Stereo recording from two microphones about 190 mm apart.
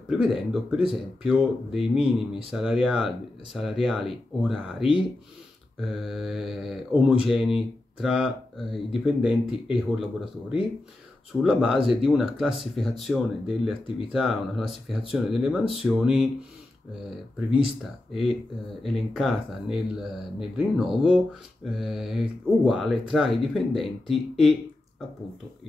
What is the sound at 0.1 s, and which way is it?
Speech, centre (ahead or behind).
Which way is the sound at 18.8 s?
Centre (ahead or behind).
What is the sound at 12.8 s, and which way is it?
Speech, centre (ahead or behind).